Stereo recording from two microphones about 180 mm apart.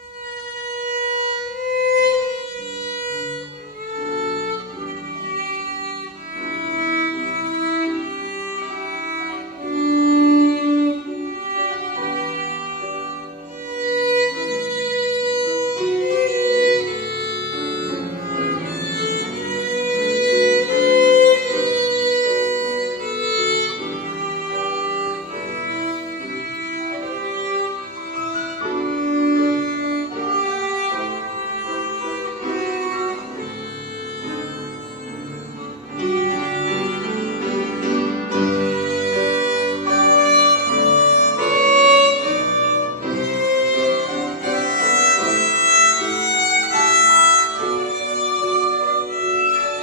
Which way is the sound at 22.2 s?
45° right (ahead or behind).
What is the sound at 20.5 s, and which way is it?
Music, 50° right (ahead or behind).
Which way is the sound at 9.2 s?
55° right (ahead or behind).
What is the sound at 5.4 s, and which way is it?
Music, 50° right (ahead or behind).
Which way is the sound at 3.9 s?
40° right (ahead or behind).